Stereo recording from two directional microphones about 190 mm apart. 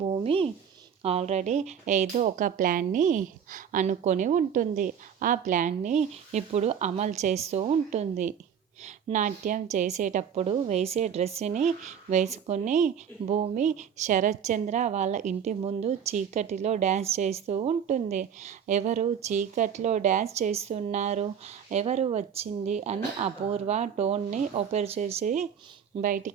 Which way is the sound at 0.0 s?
30° right (ahead or behind).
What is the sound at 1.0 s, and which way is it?
Speech, 35° right (ahead or behind).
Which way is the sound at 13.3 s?
40° right (ahead or behind).